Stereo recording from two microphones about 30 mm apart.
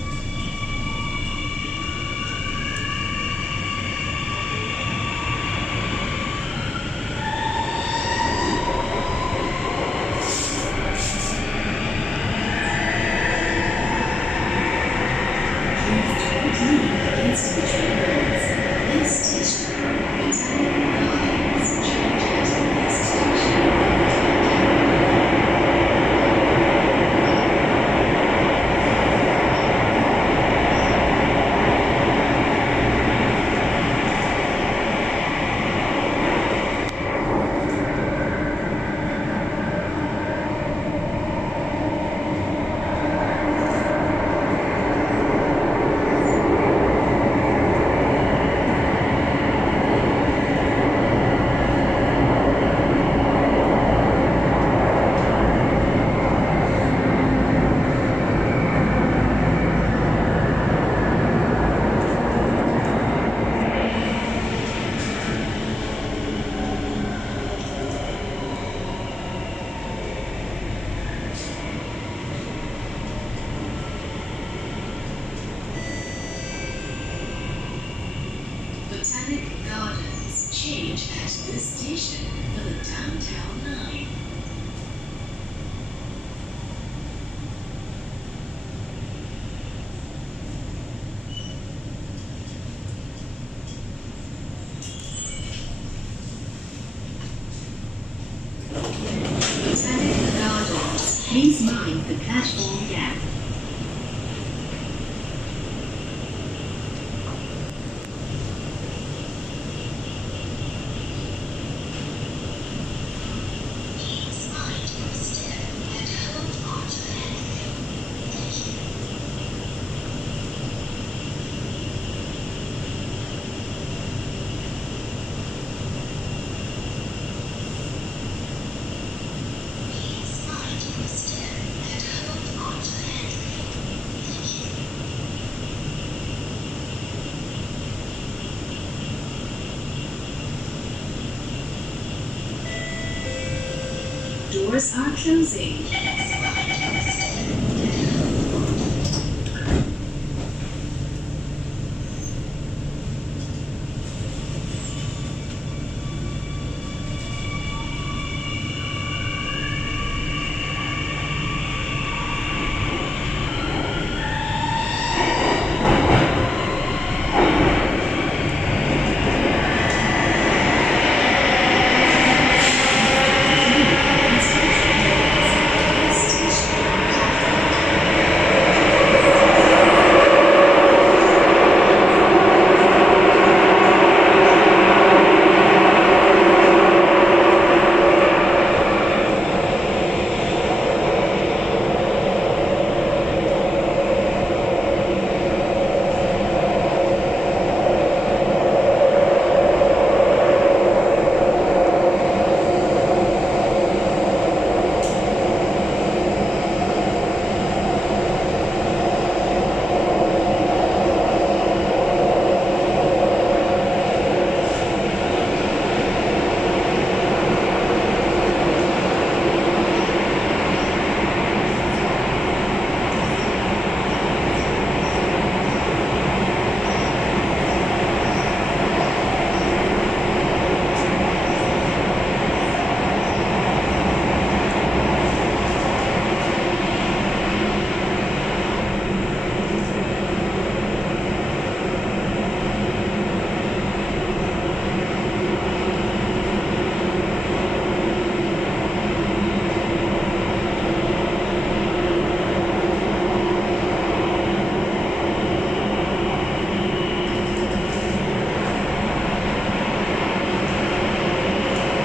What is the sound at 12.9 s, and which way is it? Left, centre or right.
Vehicle, left.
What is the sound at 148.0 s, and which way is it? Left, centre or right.
Vehicle, centre.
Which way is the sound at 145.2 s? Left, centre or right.
Centre.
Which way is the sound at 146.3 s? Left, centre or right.
Centre.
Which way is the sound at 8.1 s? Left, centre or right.
Left.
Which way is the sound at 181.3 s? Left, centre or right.
Centre.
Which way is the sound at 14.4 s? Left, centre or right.
Centre.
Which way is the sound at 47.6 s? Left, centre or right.
Centre.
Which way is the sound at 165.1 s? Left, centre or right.
Centre.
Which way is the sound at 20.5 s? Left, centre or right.
Centre.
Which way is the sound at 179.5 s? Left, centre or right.
Centre.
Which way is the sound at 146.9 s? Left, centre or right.
Centre.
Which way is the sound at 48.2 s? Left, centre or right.
Centre.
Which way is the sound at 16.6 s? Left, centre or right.
Centre.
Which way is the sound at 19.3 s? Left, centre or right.
Centre.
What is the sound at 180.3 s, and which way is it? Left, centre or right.
Train, centre.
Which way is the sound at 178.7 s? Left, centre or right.
Centre.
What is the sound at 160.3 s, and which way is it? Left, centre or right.
Vehicle, centre.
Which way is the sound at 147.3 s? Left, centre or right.
Centre.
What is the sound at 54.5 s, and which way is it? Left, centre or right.
Vehicle, centre.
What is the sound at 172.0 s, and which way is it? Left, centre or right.
Vehicle, centre.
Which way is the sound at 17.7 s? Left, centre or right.
Centre.